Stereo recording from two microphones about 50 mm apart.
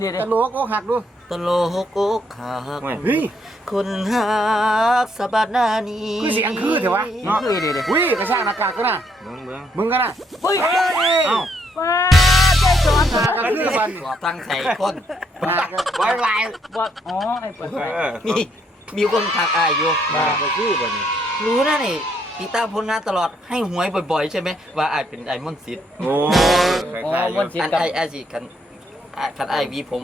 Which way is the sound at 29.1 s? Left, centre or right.
Centre.